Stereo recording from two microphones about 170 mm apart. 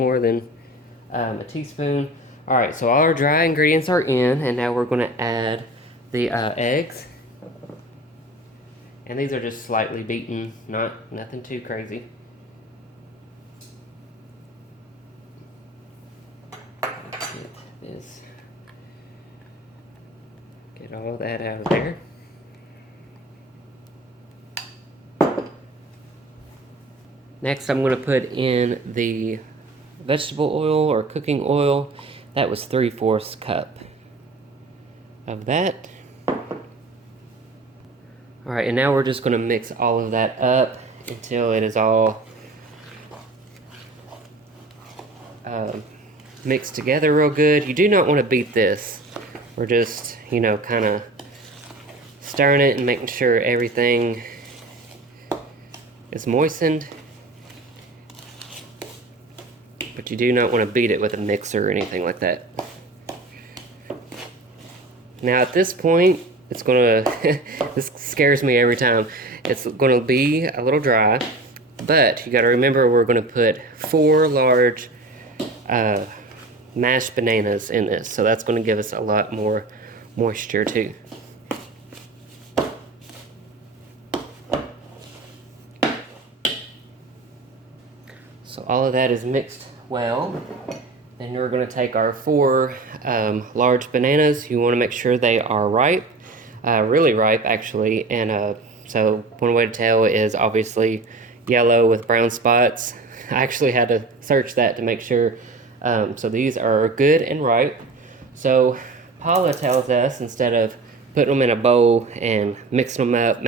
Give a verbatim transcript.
more than um, a teaspoon. All right, so all our dry ingredients are in, and now we're going to add the uh, eggs. And these are just slightly beaten, not nothing too crazy. Get this, get all that out of there. Next, I'm going to put in the vegetable oil or cooking oil. That was three-fourths cup of that. All right, and now we're just going to mix all of that up until it is all uh, mixed together real good. You do not want to beat this. We're just, you know, kind of stirring it and making sure everything is moistened. But you do not want to beat it with a mixer or anything like that. Now at this point, it's going to, this scares me every time, it's going to be a little dry, but you got to remember we're going to put four large uh, mashed bananas in this, so that's going to give us a lot more moisture too. So all of that is mixed well. Then we're going to take our four um, large bananas. You want to make sure they are ripe, uh, really ripe actually. And uh, so one way to tell is obviously yellow with brown spots. I actually had to search that to make sure. Um, so these are good and ripe. So Paula tells us instead of putting them in a bowl and mixing them up,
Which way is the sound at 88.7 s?
55° right (ahead or behind).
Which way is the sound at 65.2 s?
55° right (ahead or behind).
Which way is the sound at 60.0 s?
55° right (ahead or behind).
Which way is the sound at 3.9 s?
15° left (ahead or behind).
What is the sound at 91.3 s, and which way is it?
Speech, 40° right (ahead or behind).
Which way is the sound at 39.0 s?
35° right (ahead or behind).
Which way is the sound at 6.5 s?
45° left (ahead or behind).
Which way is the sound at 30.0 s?
30° right (ahead or behind).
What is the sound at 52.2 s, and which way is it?
Speech, 55° right (ahead or behind).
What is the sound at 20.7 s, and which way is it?
Speech, 65° left (ahead or behind).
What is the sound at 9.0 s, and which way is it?
Speech, 55° left (ahead or behind).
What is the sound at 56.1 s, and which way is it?
Speech, 50° right (ahead or behind).